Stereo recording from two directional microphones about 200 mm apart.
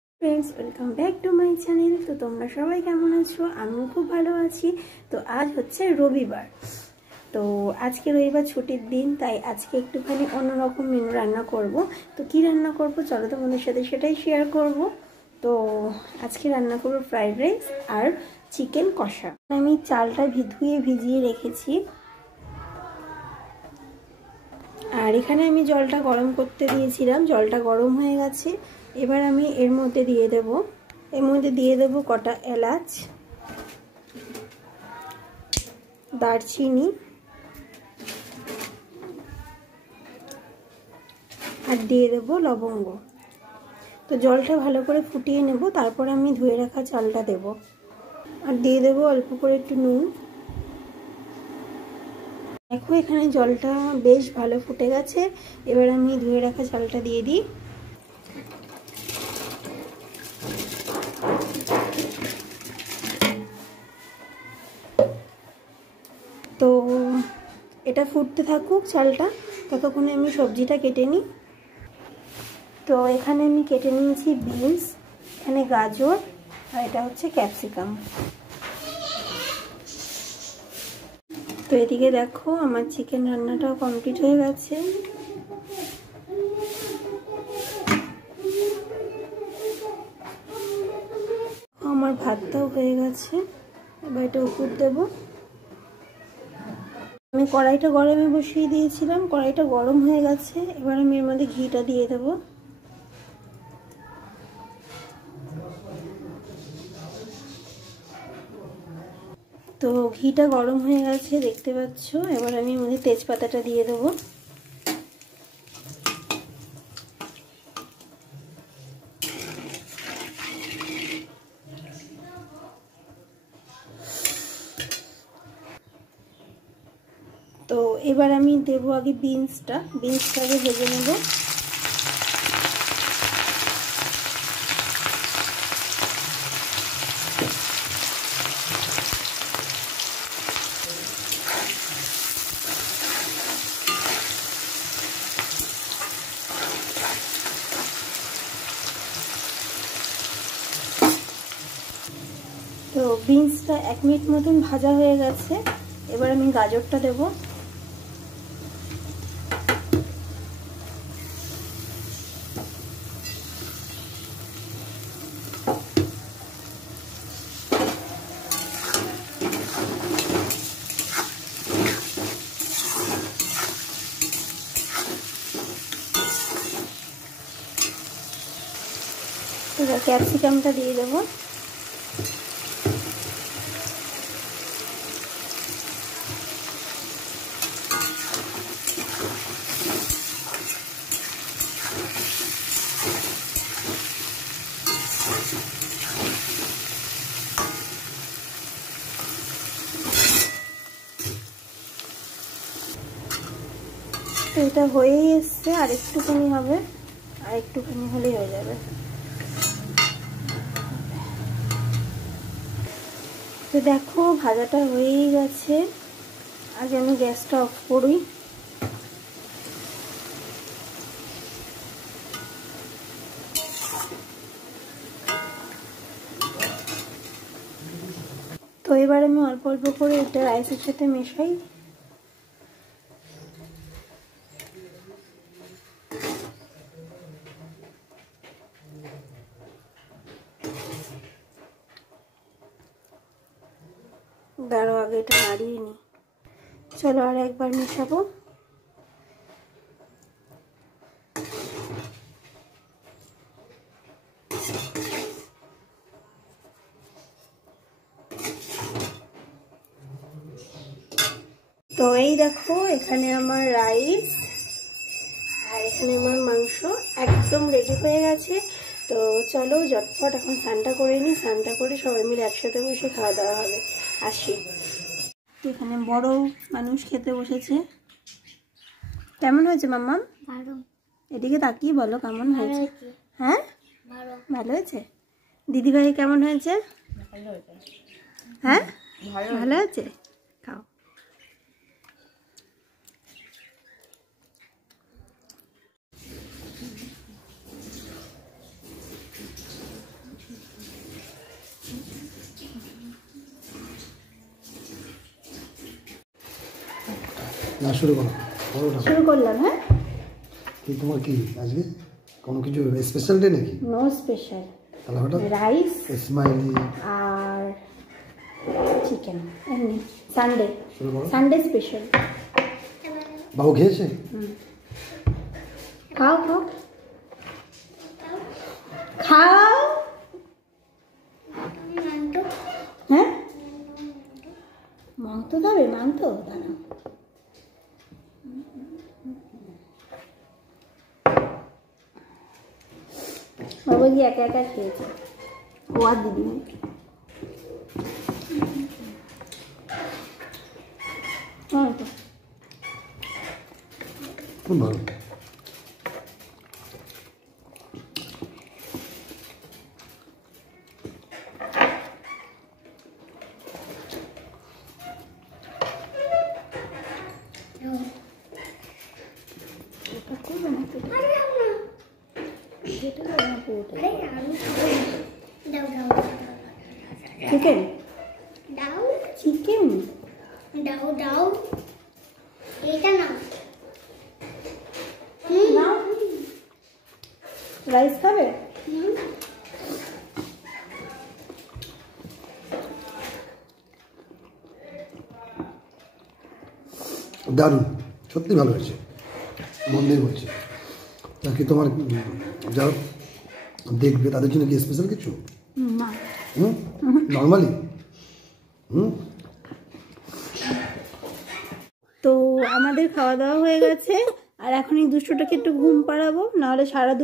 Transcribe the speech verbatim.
Friends welcome back to my channel. तो तुम्हारा सबाई केमन आछो? आमिও खूब भालो आछि। तो आज होच्छे रविवार, तो आज के रविवार छुटिर दिन, ताई आज के एकटुखानी अन्यरकम मेनू रान्ना करब। तो कि रान्ना करब चलो तोमादेर साथे सेटाई शेयर करब। तो आज के रान्ना करब फ्राइड राइस और चिकेन कषा। आमी चालटा धुए भिजिए रेखेछि और एखाने आमी जलटा गरम करते दिएछिलाम। जलटा गरम हये गेछे। एबार आमी एर मध्य दिए देब एर मध्य दिए देब कटा एलाच, दारचिनी और दिए देब लवंग। तो जलटा भालो करे फुटिए नेब, तारपर आमी धुए राखा चालटा देब और दिए देब अल्प करे एकटु नुन। देखो एखाने जलटा बेश भालो फुटे गेछे। एबार आमी धुए राखा चालटा दिए दिई। तो এটা ফুটতে থাকুক চালটা, ততক্ষণে আমি সবজিটা কেটে নিই। তো এখানে আমি কেটে নিয়েছি বিনস, এখানে গাজর আর এটা হচ্ছে ক্যাপসিকাম। তো এদিকে দেখো আমার চিকেন রান্নাটাও কমপ্লিট হয়ে গেছে। আমার ভাতটাও হয়ে গেছে। এবার এটা উপর দেবো। আমি কড়াইটা গরমে বসিয়ে দিয়েছিলাম, কড়াইটা গরম হয়ে গেছে। এবার আমি এর মধ্যে ঘিটা দিয়ে দেব। তো ঘিটা গরম হয়ে গেছে দেখতে পাচ্ছ। এবার আমি এর মধ্যে তেজপাতাটা দিয়ে দেব। তো এবার আমি দেব আগে বিনসটা, বিনসটাকে ভেজে নেব। তো বিনসটা এক মিনিট মতন ভাজা হয়ে গেছে। এবার আমি গাজরটা দেব। এবার ক্যাপসিকামটা দিয়ে দেবো। তো এটা হয়েই এসছে, আর একটুখানি হবে, আর একটুখানি হলেই হয়ে যাবে। তো দেখো ভাজাটা হয়েই গেছে। আজ আমি গ্যাসটা অফ করি। তো এবার আমি অল্প অল্প করে এটা রাইসের সাথে মেশাই। দাঁড়ো আগে এটা নাড়িয়ে নি। চলো আর একবার মেশাবো। তো এই দেখো এখানে আমার রাইস আর এখানে আমার মাংস একদম রেডি হয়ে গেছে। তো চলো ঝটপট এখন স্নানটা করে নিই, স্নানটা করে সবাই মিলে একসাথে বসে খাওয়া দাওয়া হবে। আসি। এখানে বড় মানুষ খেতে বসেছে। কেমন হয়েছে মাম্মা? ভালো। এদিকে তাকিয়ে বলো কেমন হয়েছে। হ্যাঁ ভালো। ভালো হয়েছে। দিদি ভাই কেমন হয়েছে? ভালো হয়েছে। হ্যাঁ ভালো হয়েছে। খাও। না শুরু করো। শুরু করলাম। হ্যাঁ কি তোমার কি আজকে কোনো কিছু স্পেশাল ডে নাকি? No special. তাহলে হঠাৎ রাইস স্মাইলি আর চিকেন এমনি সানডে। শুরু করো। Sunday special. বাবু খেয়েছে? হুম খাও খাও খাও। হ্যাঁ মাংস খাবে? মাংস দাঁড়াও। বাবুজি একা একা খেয়েছে ও আর দিদি। হ্যাঁ খুব ভালো। চিকেন দাও। চিকেন দাও দাও। এটা নাও। নাও। রাইস খাবে? হুম দারুণ, সত্যি ভালো হয়েছে। মন দিয়ে বলছে। নাকি তোমার যারা দেখবে তাদের জন্য কি স্পেশাল কিছু? না হুম নর্মালি। হুম তো আমাদের খাওয়া দাওয়া হয়ে গেছে আর এখন এই দুষ্টটাকে একটু ঘুম পাড়াবো, নাহলে সারা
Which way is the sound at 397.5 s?
5° right (ahead or behind).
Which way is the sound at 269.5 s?
20° left (ahead or behind).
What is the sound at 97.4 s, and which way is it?
Speech, 10° right (ahead or behind).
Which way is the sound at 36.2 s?
20° right (ahead or behind).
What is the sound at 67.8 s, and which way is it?
A woman's voice, 25° right (ahead or behind).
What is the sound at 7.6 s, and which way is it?
A woman's voice, 5° left (ahead or behind).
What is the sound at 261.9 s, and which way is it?
Speech, 10° left (ahead or behind).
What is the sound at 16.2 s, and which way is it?
A woman's voice, 15° left (ahead or behind).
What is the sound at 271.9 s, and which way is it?
Speech, 15° left (ahead or behind).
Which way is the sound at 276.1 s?
15° right (ahead or behind).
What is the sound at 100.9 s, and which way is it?
Speech, 10° right (ahead or behind).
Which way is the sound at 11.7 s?
15° left (ahead or behind).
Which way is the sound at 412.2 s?
5° left (ahead or behind).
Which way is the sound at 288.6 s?
15° left (ahead or behind).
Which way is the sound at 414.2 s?
Centre (ahead or behind).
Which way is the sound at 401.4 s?
Centre (ahead or behind).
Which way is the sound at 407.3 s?
Centre (ahead or behind).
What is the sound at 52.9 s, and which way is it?
A woman's voice, 20° right (ahead or behind).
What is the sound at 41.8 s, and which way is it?
A woman's voice, 15° right (ahead or behind).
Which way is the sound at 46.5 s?
20° right (ahead or behind).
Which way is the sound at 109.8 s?
5° right (ahead or behind).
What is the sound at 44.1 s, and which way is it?
Speech, 20° right (ahead or behind).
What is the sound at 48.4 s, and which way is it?
A woman's voice, 15° right (ahead or behind).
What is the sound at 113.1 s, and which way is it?
Speech, 5° right (ahead or behind).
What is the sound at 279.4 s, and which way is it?
A woman's voice, 15° left (ahead or behind).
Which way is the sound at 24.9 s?
30° right (ahead or behind).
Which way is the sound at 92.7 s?
15° right (ahead or behind).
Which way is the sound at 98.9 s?
35° right (ahead or behind).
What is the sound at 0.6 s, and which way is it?
A woman's voice, 10° left (ahead or behind).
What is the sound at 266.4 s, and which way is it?
Speech, 15° left (ahead or behind).